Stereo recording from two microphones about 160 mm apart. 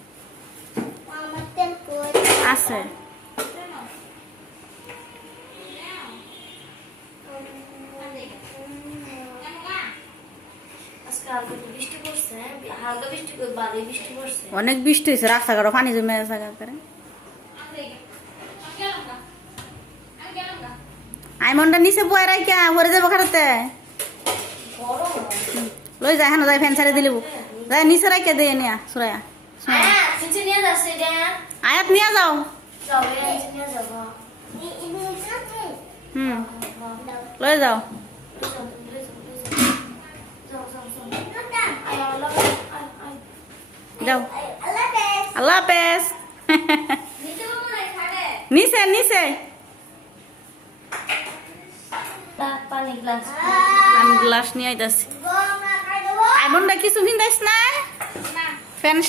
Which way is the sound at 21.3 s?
15° left (ahead or behind).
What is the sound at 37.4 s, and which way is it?
A woman's voice, 10° left (ahead or behind).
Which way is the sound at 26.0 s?
20° left (ahead or behind).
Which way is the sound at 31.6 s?
5° left (ahead or behind).